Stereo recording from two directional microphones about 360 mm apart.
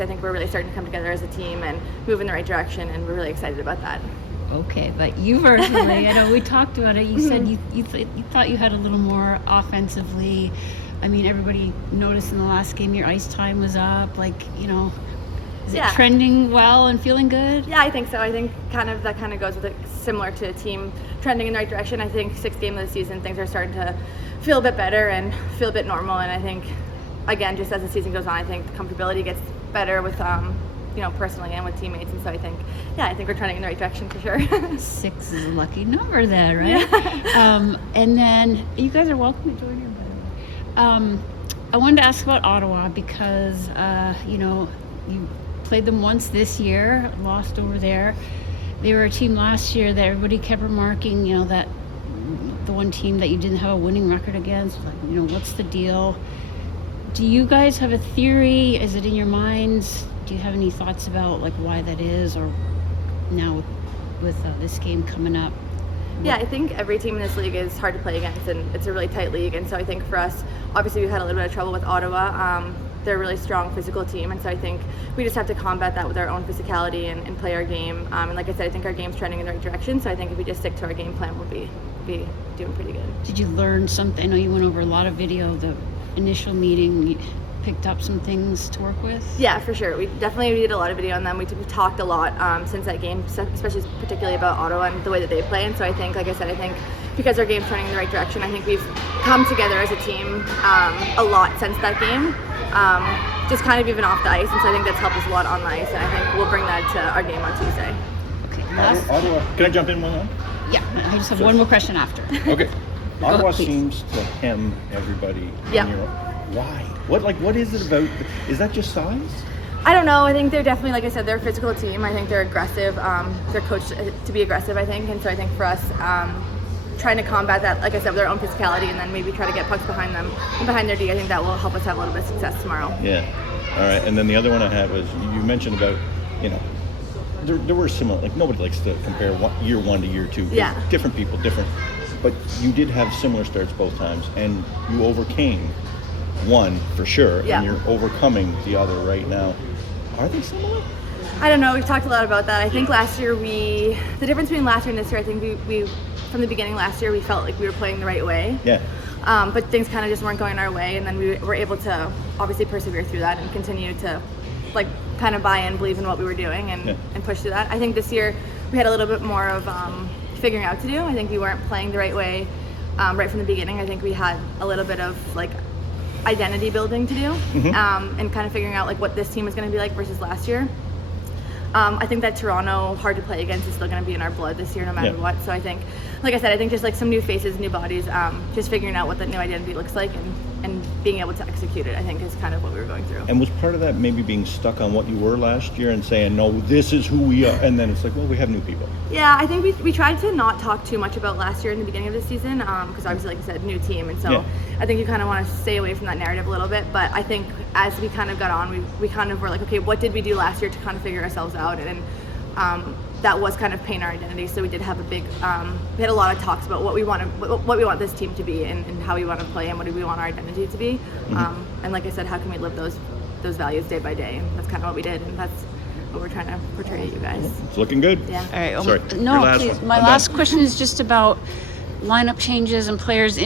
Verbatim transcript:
I think we're really starting to come together as a team and move in the right direction, and we're really excited about that. Okay, but you personally, I know we talked about it, you mm-hmm. said you you, th- you thought you had a little more offensively. I mean, everybody noticed in the last game your ice time was up, like, you know, is yeah. it trending well and feeling good? Yeah, I think so. I think kind of that kind of goes with it, similar to a team trending in the right direction. I think sixth game of the season, things are starting to feel a bit better and feel a bit normal, and I think, again, just as the season goes on, I think the comfortability gets better with, um, you know, personally and with teammates, and so I think, yeah, I think we're trending in the right direction for sure. Six is a lucky number then, right? Yeah. Um, and then you guys are welcome to join your brother. Um, I wanted to ask about Ottawa because, uh, you know, you played them once this year, lost over there. They were a team last year that everybody kept remarking, you know, that the one team that you didn't have a winning record against, like, you know, what's the deal? Do you guys have a theory? Is it in your minds? Do you have any thoughts about like why that is, or now with, with uh, this game coming up? Yeah, I think every team in this league is hard to play against, and it's a really tight league. And so I think for us, obviously we've had a little bit of trouble with Ottawa. Um, they're a really strong physical team, and so I think we just have to combat that with our own physicality and, and play our game. Um, and like I said, I think our game's trending in the right direction. So I think if we just stick to our game plan, we'll be be doing pretty good. Did you learn something? I know you went over a lot of video. The initial meeting, you picked up some things to work with? Yeah, for sure. We definitely did a lot of video on them. We, t- we talked a lot um, since that game, especially particularly about Ottawa and the way that they play. And so I think, like I said, I think because our game's turning in the right direction, I think we've come together as a team um, a lot since that game, um, just kind of even off the ice. And so I think that's helped us a lot on the ice, and I think we'll bring that to our game on Tuesday. Okay. Last... Ottawa. Can I jump in one more? Yeah, I just have sure. one more question after. Okay. Ottawa oh, seems to hem everybody. Yeah. Why? What like what is it about? Is that just size? I don't know. I think they're definitely, like I said, they're a physical team. I think they're aggressive. Um, they're coached to be aggressive, I think. And so I think for us, um, trying to combat that, like I said, with their own physicality, and then maybe try to get pucks behind them and behind their D, I think that will help us have a little bit of success tomorrow. Yeah. All right. And then the other one I had was you mentioned about, you know, there, there were similar, like nobody likes to compare one, year one to year two. Yeah. Different people, different. But you did have similar starts both times, and you overcame one for sure, yeah. and you're overcoming the other right now. Are they similar? I don't know. We've talked a lot about that. I think last year we, the difference between last year and this year, I think we, we from the beginning last year, we felt like we were playing the right way. Yeah. Um, but things kind of just weren't going our way, and then we were able to obviously persevere through that and continue to, like, kind of buy in, believe in what we were doing, and, yeah. and push through that. I think this year we had a little bit more of um, figuring out to do. I think we weren't playing the right way um, right from the beginning. I think we had a little bit of like identity building to do, mm-hmm. um, and kind of figuring out like what this team is going to be like versus last year. Um, I think that Toronto, hard to play against, is still going to be in our blood this year no matter yeah. what. So I think, like I said, I think just like some new faces, new bodies, um, just figuring out what that new identity looks like and, and being able to execute it, I think is kind of what we were going through. And was part of that maybe being stuck on what you were last year and saying, no, this is who we are, and then it's like, well, we have new people? Yeah, I think we we tried to not talk too much about last year in the beginning of the season, because um, obviously, like I said, new team, and so yeah. I think you kind of want to stay away from that narrative a little bit. But I think as we kind of got on, we we kind of were like, okay, what did we do last year to kind of figure ourselves out? And um, that was kind of paint our identity. So we did have a big, um, we had a lot of talks about what we want to, what, what we want this team to be, and, and how we want to play, and what do we want our identity to be. Mm-hmm. Um, and like I said, how can we live those those values day by day? And that's kind of what we did, and that's what we're trying to portray to you guys. It's looking good. Yeah. All right. Sorry. Um, no, please. My last question is just about lineup changes and players.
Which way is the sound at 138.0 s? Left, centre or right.
Left.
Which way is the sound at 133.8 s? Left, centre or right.
Left.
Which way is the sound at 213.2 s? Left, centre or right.
Centre.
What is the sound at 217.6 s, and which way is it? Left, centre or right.
A woman's voice, centre.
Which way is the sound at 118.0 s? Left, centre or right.
Centre.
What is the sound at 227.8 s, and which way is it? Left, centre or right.
Speech, left.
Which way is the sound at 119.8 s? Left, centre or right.
Centre.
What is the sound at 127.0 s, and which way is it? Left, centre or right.
A woman's voice, centre.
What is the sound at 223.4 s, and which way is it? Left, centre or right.
A woman's voice, centre.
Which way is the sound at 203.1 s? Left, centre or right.
Centre.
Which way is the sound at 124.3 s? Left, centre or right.
Centre.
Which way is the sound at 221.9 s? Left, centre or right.
Centre.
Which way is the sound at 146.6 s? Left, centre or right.
Left.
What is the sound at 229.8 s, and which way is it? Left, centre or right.
A woman's voice, centre.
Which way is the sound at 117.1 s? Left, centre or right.
Left.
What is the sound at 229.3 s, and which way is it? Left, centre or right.
Speech, left.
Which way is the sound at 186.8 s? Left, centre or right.
Centre.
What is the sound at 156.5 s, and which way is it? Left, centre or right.
A woman's voice, centre.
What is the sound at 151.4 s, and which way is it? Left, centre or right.
A woman's voice, centre.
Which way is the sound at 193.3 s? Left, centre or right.
Left.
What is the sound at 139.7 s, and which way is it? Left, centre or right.
Speech, left.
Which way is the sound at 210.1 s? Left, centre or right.
Centre.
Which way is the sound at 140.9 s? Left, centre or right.
Left.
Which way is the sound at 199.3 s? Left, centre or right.
Centre.